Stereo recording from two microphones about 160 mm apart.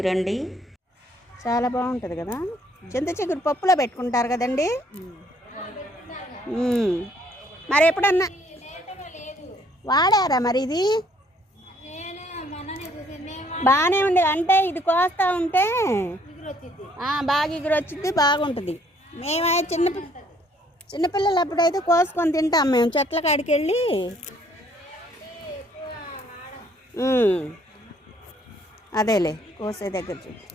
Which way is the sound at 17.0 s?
Centre (ahead or behind).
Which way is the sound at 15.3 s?
10° left (ahead or behind).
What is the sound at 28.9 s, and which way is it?
A woman's voice, 20° left (ahead or behind).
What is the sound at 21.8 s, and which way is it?
A woman's voice, 15° left (ahead or behind).